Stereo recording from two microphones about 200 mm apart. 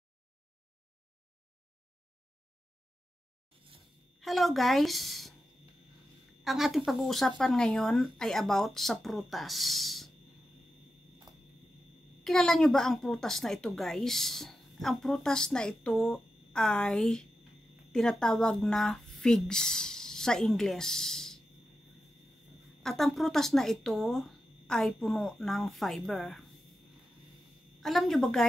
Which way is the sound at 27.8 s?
Centre (ahead or behind).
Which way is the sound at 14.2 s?
Centre (ahead or behind).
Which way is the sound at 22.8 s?
Centre (ahead or behind).